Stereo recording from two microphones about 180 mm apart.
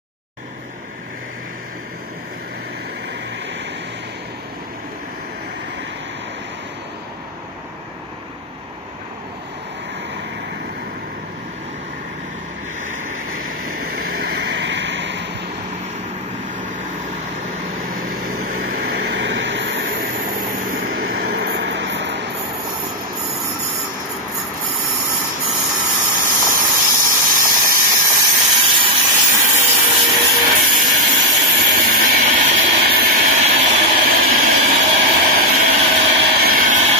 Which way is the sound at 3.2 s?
75° right (ahead or behind).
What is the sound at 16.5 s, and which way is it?
Vehicle, 45° right (ahead or behind).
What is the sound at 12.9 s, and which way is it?
Vehicle, 50° right (ahead or behind).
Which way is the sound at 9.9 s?
80° right.